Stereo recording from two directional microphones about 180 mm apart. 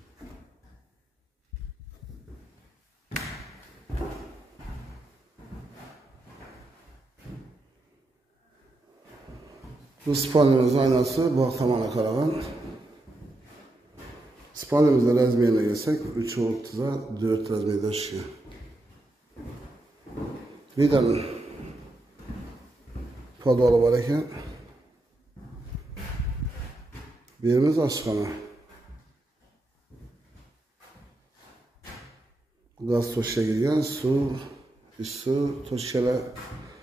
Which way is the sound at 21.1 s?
35° right (ahead or behind).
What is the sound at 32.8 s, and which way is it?
A man's voice, 20° right (ahead or behind).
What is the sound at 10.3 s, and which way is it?
A man's voice, 30° right (ahead or behind).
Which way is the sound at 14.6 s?
15° right (ahead or behind).